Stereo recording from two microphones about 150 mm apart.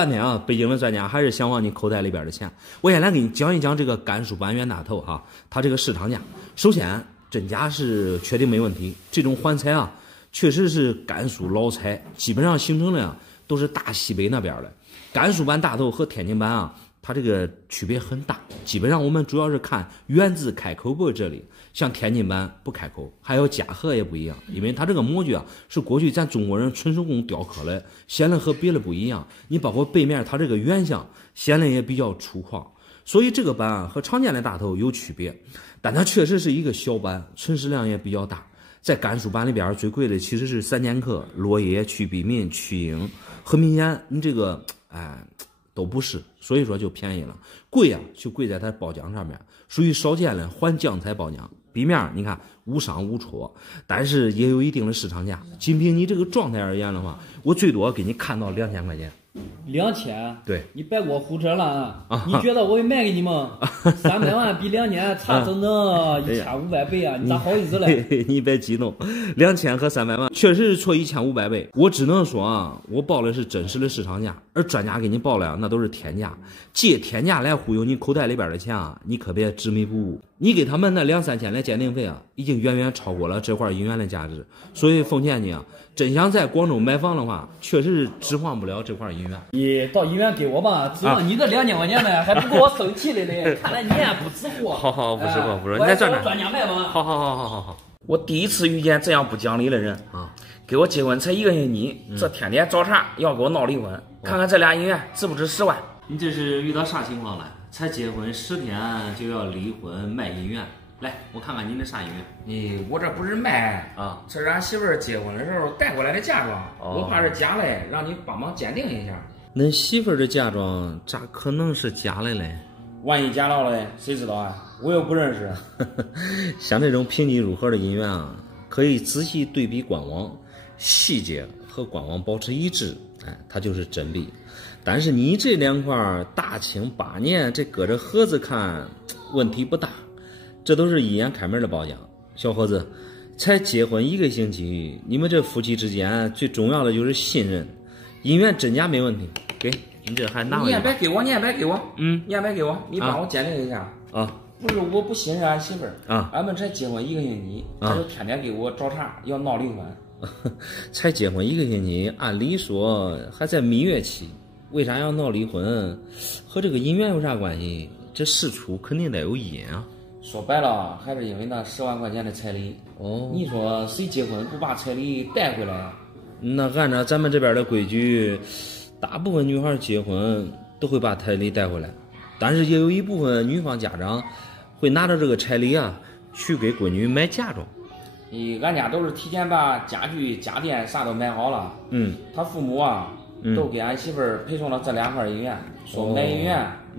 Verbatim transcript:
半天啊，北京的专家还是想往你口袋里边的钱。我先来给你讲一讲这个甘肃板冤大头哈，它这个市场价。首先，真假是确定没问题。这种环材啊，确实是甘肃老材，基本上形成的呀都是大西北那边的。甘肃板大头和天津板啊，它这个区别很大。基本上我们主要是看源自开口部这里，像天津板不开口，还有嘉禾也不一样，因为它这个模具啊是过去咱中国人纯手工雕刻的，显得和别的不一样。你包括背面它这个圆相显得也比较粗犷，所以这个板啊和常见的大头有区别，但它确实是一个小板，存世量也比较大。在甘肃板里边最贵的其实是三剑客、落叶、去鼻敏、去影和明岩，你这个哎都不是，所以说就便宜了。贵啊就贵在它包浆上面，属于少见的环浆材包浆。壁面你看无伤无戳，但是也有一定的市场价。仅凭你这个状态而言的话，我最多给你看到两千块钱。两千？对，你别给我胡扯了啊！你觉得我会卖给你吗？三百万比两千差整整一千五百倍啊！你咋好意思嘞？你别激动，两千和三百万确实是错一千五百倍。我只能说啊，我报的是真实的市场价，而专家给你报了那都是天价。借天价来忽悠你口袋里边的钱啊，你可别执迷不悟。你给他们那两三千的鉴定费啊，已经远远超过了这块银元的价值。所以奉劝你啊，真想在广州买房的话，确实是指望不了这块银元。你到银元给我吧，指望你这两千块钱呢，还不够我生气的嘞。看来你也不识货。好好，不识货，不识货。你再转转。专家卖吧。好好好好好好。我第一次遇见这样不讲理的人啊！给我结婚才一个星期，这天天找茬要给我闹离婚。看看这俩银元值不值十万？你这是遇到啥情况了？才结婚十天就要离婚卖银元？来，我看看您的啥银元。你我这不是卖啊，这是俺媳妇儿结婚的时候带过来的嫁妆，哦、我怕是假嘞，让你帮忙鉴定一下。恁媳妇儿的嫁妆咋可能是假的嘞？万一假到了，谁知道啊？我又不认识。像这种平静入盒的银元啊，可以仔细对比官网，细节和官网保持一致，哎，它就是真币。但是你这两块大清八年，这搁着盒子看问题不大，这都是一眼开门的包浆。小伙子，才结婚一个星期，你们这夫妻之间最重要的就是信任。银元真假没问题，给你这还拿回来。你也别给我，你也别给我，嗯，你也别给我，你帮我鉴定一下啊。不是我不信任俺媳妇儿啊，俺们才结婚一个星期，她就天天给我找茬，要闹离婚。才结婚一个星期，按理说还在蜜月期。为啥要闹离婚？和这个银元有啥关系？这事出肯定得有因啊。说白了，还是因为那十万块钱的彩礼。哦，你说谁结婚不把彩礼带回来？那按照咱们这边的规矩，大部分女孩结婚都会把彩礼带回来，但是也有一部分女方家长会拿着这个彩礼啊，去给闺女买嫁妆。你俺家都是提前把家具、家电啥都买好了。嗯，他父母啊。都给俺媳妇儿配送了这两块银元，说买银元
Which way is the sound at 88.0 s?
10° left (ahead or behind).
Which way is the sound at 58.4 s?
15° right (ahead or behind).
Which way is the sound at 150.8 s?
25° right (ahead or behind).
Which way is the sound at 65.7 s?
45° right (ahead or behind).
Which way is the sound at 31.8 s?
35° left (ahead or behind).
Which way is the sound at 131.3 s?
35° left (ahead or behind).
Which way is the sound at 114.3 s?
90° left.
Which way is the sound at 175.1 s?
35° right (ahead or behind).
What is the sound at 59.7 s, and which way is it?
Speech, 50° right (ahead or behind).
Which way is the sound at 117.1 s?
65° left (ahead or behind).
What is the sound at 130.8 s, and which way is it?
Speech, 20° left (ahead or behind).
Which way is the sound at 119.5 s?
35° left (ahead or behind).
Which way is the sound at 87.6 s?
35° left (ahead or behind).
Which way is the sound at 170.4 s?
30° right (ahead or behind).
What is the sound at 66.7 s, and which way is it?
Speech, 50° right (ahead or behind).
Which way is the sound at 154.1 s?
15° left (ahead or behind).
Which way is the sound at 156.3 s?
30° right (ahead or behind).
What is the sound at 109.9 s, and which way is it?
Speech, 5° left (ahead or behind).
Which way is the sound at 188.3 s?
35° right (ahead or behind).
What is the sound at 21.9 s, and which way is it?
Speech, 30° left (ahead or behind).